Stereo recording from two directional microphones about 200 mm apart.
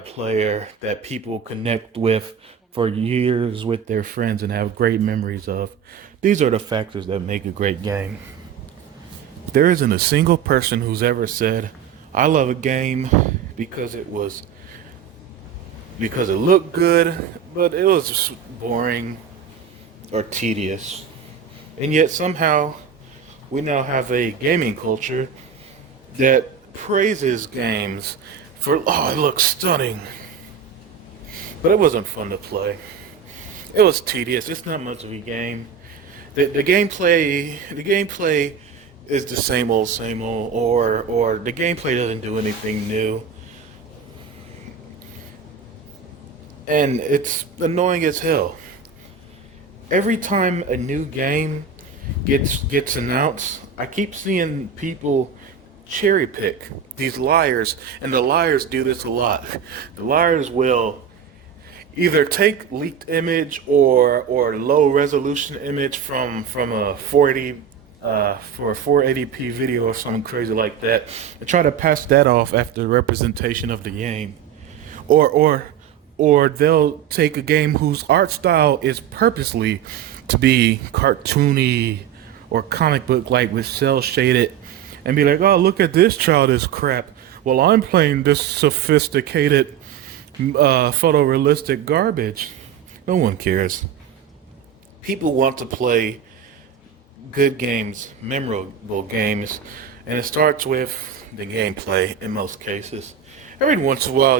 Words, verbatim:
player that people connect with for years with their friends and have great memories of. These are the factors that make a great game. There isn't a single person who's ever said, I love a game because it was because it looked good, but it was just boring or tedious. And yet somehow we now have a gaming culture that praises games for, oh, it looks stunning. But it wasn't fun to play. It was tedious. It's not much of a game. The the gameplay the gameplay is the same old, same old, or or the gameplay doesn't do anything new. And it's annoying as hell. Every time a new game gets gets announced, I keep seeing people cherry pick these liars, and the liars do this a lot. The liars will either take leaked image or or low resolution image from from a four eighty uh, for a four eighty p video or something crazy like that, and try to pass that off after the representation of the game, or or or they'll take a game whose art style is purposely to be cartoony or comic book like with cell shaded, and be like, oh, look at this childish crap. Well, I'm playing this sophisticated uh, photorealistic garbage. No one cares. People want to play good games, memorable games, and it starts with the gameplay in most cases. Every once in a while,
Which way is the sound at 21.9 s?
40° right (ahead or behind).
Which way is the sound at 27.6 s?
50° right (ahead or behind).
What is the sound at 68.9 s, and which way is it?
Speech, 50° right (ahead or behind).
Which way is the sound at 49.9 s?
40° right (ahead or behind).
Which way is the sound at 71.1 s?
35° right (ahead or behind).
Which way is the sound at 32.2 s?
45° right (ahead or behind).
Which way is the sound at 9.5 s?
45° right (ahead or behind).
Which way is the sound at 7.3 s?
40° right (ahead or behind).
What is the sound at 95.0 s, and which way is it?
Speech, 45° right (ahead or behind).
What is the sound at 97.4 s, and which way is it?
A man's voice, 45° right (ahead or behind).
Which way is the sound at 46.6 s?
40° right (ahead or behind).